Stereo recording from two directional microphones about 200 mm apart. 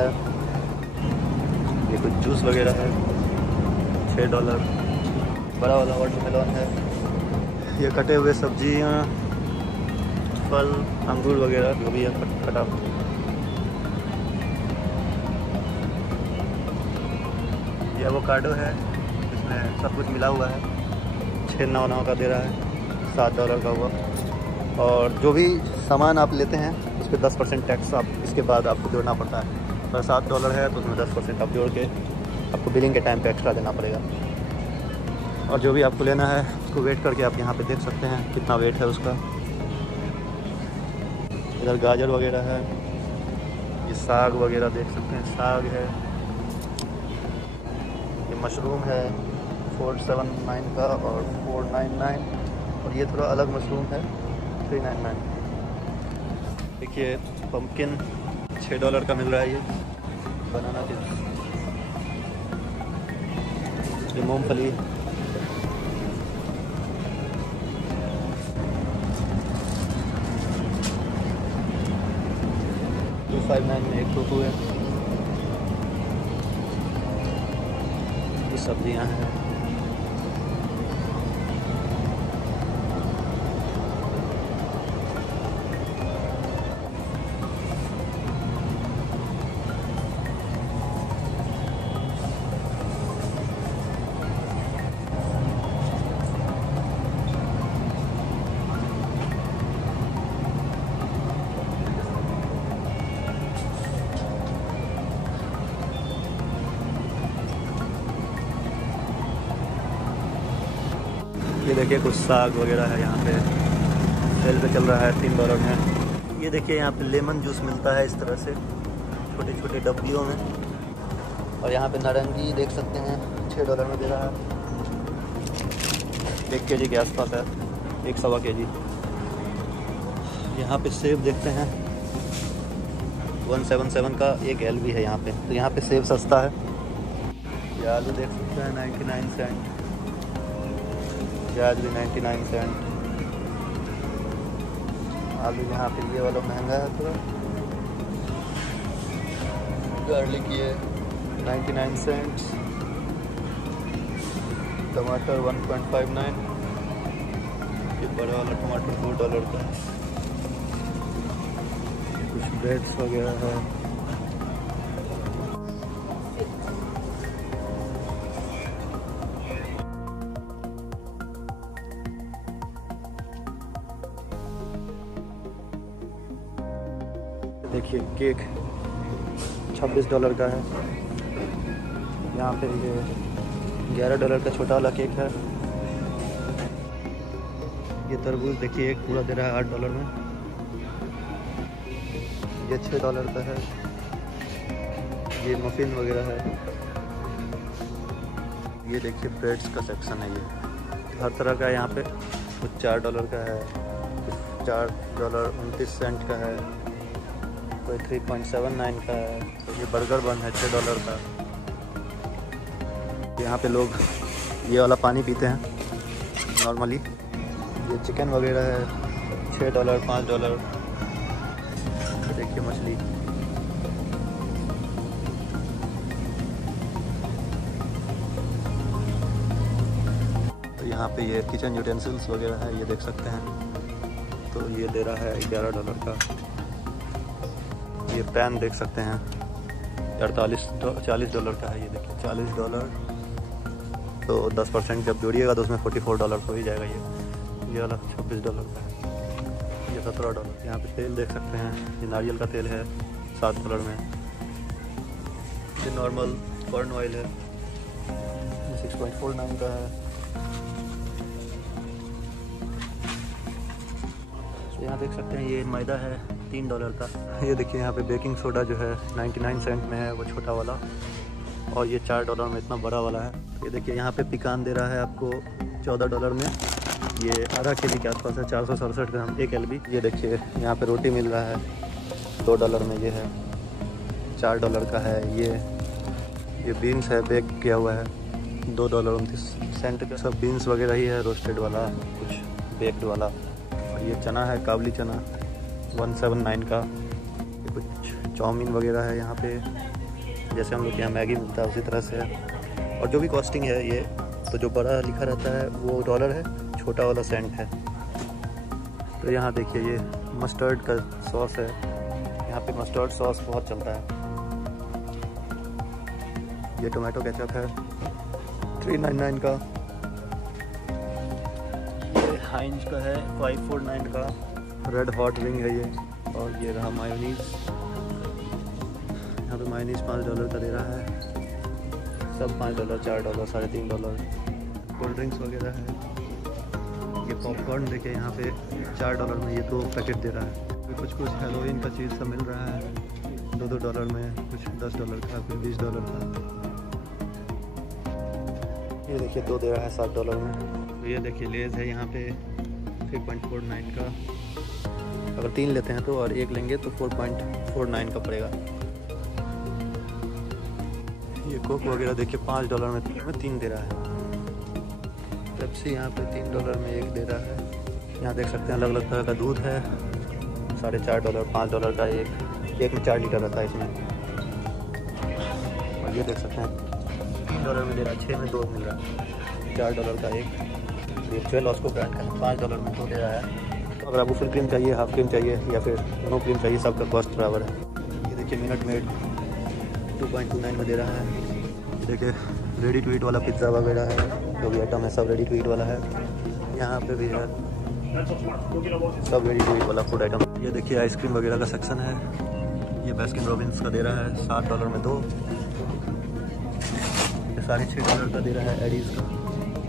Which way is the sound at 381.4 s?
10° left (ahead or behind).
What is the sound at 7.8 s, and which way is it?
Speech, 15° left (ahead or behind).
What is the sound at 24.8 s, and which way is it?
Speech, 10° left (ahead or behind).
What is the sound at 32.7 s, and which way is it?
Speech, 10° left (ahead or behind).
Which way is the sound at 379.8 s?
10° left (ahead or behind).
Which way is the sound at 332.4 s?
5° left (ahead or behind).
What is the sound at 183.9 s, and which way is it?
Speech, 5° left (ahead or behind).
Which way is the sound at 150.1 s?
5° left (ahead or behind).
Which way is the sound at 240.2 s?
5° left (ahead or behind).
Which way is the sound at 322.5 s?
Centre (ahead or behind).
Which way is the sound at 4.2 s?
10° left (ahead or behind).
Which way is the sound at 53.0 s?
5° right (ahead or behind).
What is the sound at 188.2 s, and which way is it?
Speech, 15° left (ahead or behind).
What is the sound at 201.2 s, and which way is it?
Speech, 10° left (ahead or behind).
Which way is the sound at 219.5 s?
10° left (ahead or behind).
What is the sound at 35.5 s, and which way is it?
Speech, 25° left (ahead or behind).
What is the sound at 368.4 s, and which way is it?
Speech, 5° left (ahead or behind).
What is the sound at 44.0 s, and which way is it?
Speech, 10° left (ahead or behind).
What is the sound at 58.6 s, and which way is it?
Speech, 5° left (ahead or behind).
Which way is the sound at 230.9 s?
20° left (ahead or behind).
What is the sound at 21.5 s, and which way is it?
Speech, 5° left (ahead or behind).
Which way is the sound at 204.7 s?
20° left (ahead or behind).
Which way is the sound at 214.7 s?
20° left (ahead or behind).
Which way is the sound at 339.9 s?
Centre (ahead or behind).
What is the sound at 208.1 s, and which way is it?
Speech, 5° left (ahead or behind).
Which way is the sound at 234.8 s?
10° left (ahead or behind).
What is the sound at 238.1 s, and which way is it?
Speech, 10° left (ahead or behind).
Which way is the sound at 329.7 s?
Centre (ahead or behind).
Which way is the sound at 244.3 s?
15° left (ahead or behind).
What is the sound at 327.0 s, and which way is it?
Speech, centre (ahead or behind).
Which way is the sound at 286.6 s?
15° left (ahead or behind).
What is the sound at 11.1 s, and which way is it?
Speech, 10° left (ahead or behind).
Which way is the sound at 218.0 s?
15° left (ahead or behind).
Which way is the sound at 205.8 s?
20° left (ahead or behind).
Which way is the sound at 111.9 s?
5° left (ahead or behind).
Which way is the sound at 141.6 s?
10° left (ahead or behind).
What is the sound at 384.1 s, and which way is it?
Speech, 10° left (ahead or behind).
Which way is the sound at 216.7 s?
15° left (ahead or behind).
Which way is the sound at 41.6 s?
20° left (ahead or behind).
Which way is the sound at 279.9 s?
15° left (ahead or behind).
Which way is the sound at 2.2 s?
10° left (ahead or behind).